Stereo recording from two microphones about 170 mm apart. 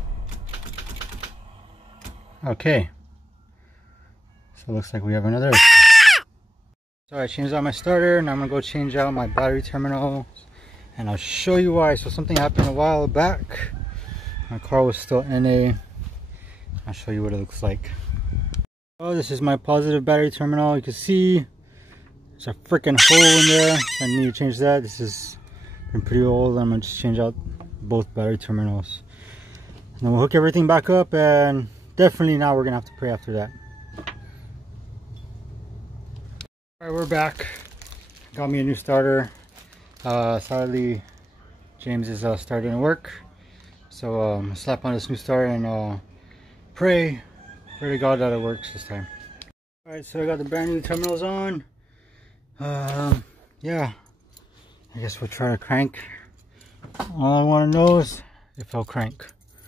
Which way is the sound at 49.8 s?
10° left (ahead or behind).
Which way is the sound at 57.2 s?
25° left (ahead or behind).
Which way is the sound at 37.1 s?
Centre (ahead or behind).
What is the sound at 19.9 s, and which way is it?
Speech, 10° right (ahead or behind).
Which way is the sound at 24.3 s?
15° right (ahead or behind).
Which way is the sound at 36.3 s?
Centre (ahead or behind).